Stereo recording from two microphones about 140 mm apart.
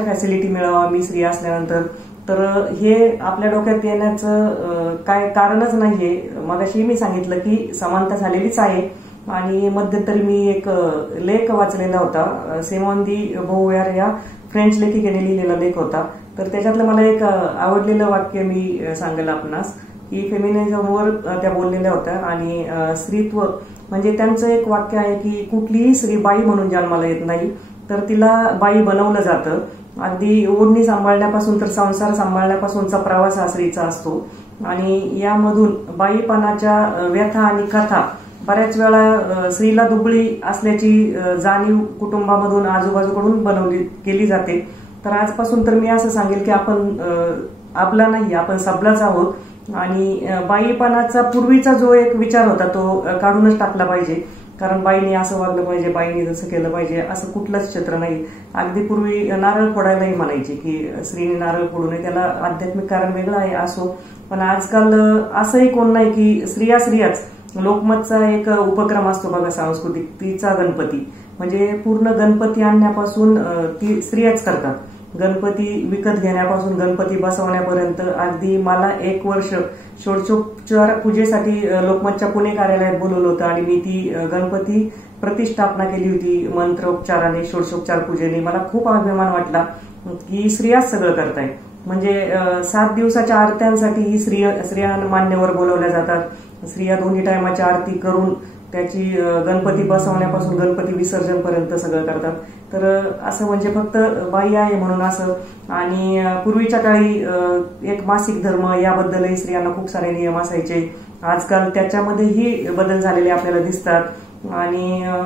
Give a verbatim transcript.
Facility मिळावा मी स्त्री असल्यानंतर, तर हे आपल्या डोक्यात येण्याचं काय कारणच नाहीये. मगाशी मी सांगितलं की समानता झालेलीच आहे. आणि मध्यंतरी मी एक लेख वाचलेला होता, सिमोन दी बोवेर या फ्रेंच लेखिकेने लिहिलेला लेख होता. तर त्याच्यातलं मला एक आवडलेलं वाक्य मी सांगेल आपणास, की फेमिनिझमवर त्या बोललेल्या होत्या. आणि स्त्रीत्व म्हणजे त्यांचं एक वाक्य आहे की कुठलीही स्त्री बाई म्हणून जन्माला येत नाही, तर तिला बाई बनवलं जातं. अगदी ओढणी सांभाळण्यापासून तर संसार सांभाळण्यापासूनचा प्रवास हा स्त्रीचा असतो. आणि यामधून बाईपणाच्या व्यथा आणि कथा बऱ्याच वेळा स्त्रीला दुबळी असल्याची जाणीव कुटुंबामधून आजूबाजूकडून बनवली केली जाते. तर आजपासून तर मी असं सांगेल की आपण आपला नाही, आपण सबलाच आहोत. आणि बाईपणाचा पूर्वीचा जो एक विचार होता तो काढूनच टाकला पाहिजे. कारण बाईने असं वागलं पाहिजे, बाईने जसं केलं पाहिजे असं कुठलंच क्षेत्र नाही. अगदी पूर्वी नारळ फोडायलाही म्हणायचे की स्त्रीने नारळ फोडू नये, त्याला आध्यात्मिक कारण वेगळं आहे असो. पण आजकाल असंही कोण नाही की स्त्रिया स्त्रियाच. लोकमतचा एक उपक्रम असतो बघा सांस्कृतिक, तिचा गणपती, म्हणजे पूर्ण गणपती आणण्यापासून ती स्त्रियाच करतात. गणपती विकत घेण्यापासून गणपती बसवण्यापर्यंत. अगदी मला एक वर्ष षोडशोपचार पूजेसाठी लोकमतच्या पुणे कार्यालयात बोलवलं होतं आणि मी ती गणपती प्रतिष्ठापना केली होती मंत्रोपचाराने, षोडशोपचार पूजेने. मला खूप अभिमान वाटला की स्त्रियाच सगळं करताय. म्हणजे सात दिवसाच्या आरत्यांसाठी ही स्त्रिया स्त्रिया मान्यवर बोलवल्या जातात. स्त्रिया दोन्ही टायमाची आरती करून त्याची गणपती बसवण्यापासून गणपती विसर्जनपर्यंत सगळं करतात. तर असं म्हणजे फक्त बाई आहे म्हणून असं. आणि पूर्वीच्या काळी एक मासिक धर्म याबद्दलही स्त्रियांना खूप सारे नियम असायचे. आजकाल त्याच्यामध्येही बदल झालेले आपल्याला दिसतात. आणि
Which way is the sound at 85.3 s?
15° left (ahead or behind).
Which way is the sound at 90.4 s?
15° left (ahead or behind).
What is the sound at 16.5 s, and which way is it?
Speech, 15° left (ahead or behind).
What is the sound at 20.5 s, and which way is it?
Speech, 15° left (ahead or behind).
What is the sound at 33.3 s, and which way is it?
Speech, 15° left (ahead or behind).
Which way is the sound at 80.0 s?
15° left (ahead or behind).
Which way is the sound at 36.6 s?
15° left (ahead or behind).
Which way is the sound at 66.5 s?
15° left (ahead or behind).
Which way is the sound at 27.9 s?
15° left (ahead or behind).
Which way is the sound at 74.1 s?
15° left (ahead or behind).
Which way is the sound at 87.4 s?
15° left (ahead or behind).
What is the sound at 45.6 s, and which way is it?
Speech, 15° left (ahead or behind).